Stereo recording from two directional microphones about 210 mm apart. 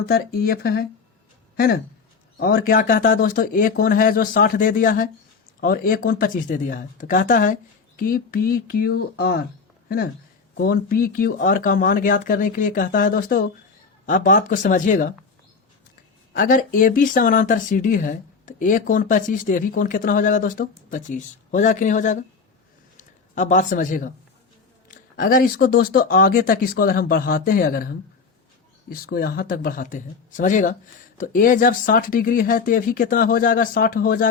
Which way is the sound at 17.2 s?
40° left (ahead or behind).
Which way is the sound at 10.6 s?
45° left (ahead or behind).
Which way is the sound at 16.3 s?
40° left (ahead or behind).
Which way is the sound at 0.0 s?
45° left (ahead or behind).